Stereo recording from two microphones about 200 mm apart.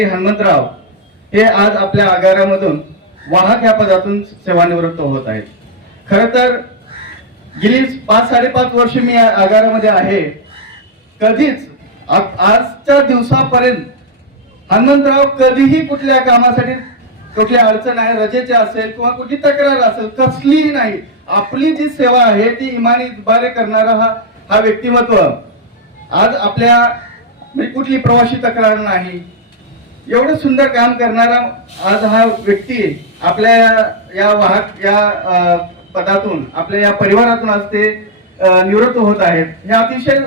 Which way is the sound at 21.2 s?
55° right (ahead or behind).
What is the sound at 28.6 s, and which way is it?
A man's voice, 55° right (ahead or behind).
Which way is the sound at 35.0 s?
40° right (ahead or behind).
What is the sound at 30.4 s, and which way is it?
A man's voice, 60° right (ahead or behind).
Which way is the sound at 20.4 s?
65° right (ahead or behind).